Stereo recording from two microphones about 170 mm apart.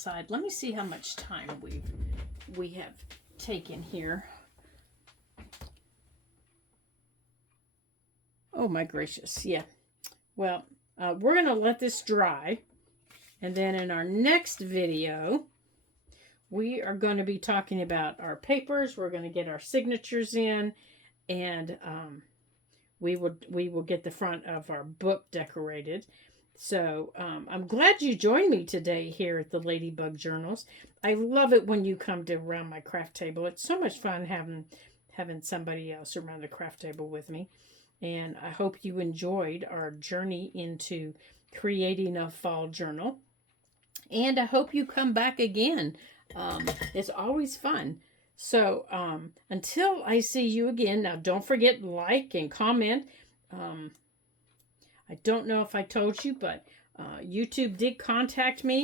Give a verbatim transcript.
side. Let me see how much time we've we have taken here. Oh my gracious, yeah. Well, uh, we're going to let this dry. And then in our next video, we are going to be talking about our papers. We're going to get our signatures in. And um, we will, we will get the front of our book decorated. So um, I'm glad you joined me today here at the Ladybug Journals. I love it when you come to around my craft table. It's so much fun having, having somebody else around the craft table with me. And I hope you enjoyed our journey into creating a fall journal. And I hope you come back again. Um, it's always fun. So um, until I see you again, now don't forget like and comment. Um, I don't know if I told you, but uh, YouTube did contact me.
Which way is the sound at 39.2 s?
45° right (ahead or behind).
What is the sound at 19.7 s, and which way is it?
Speech, 45° right (ahead or behind).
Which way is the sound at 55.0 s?
55° right (ahead or behind).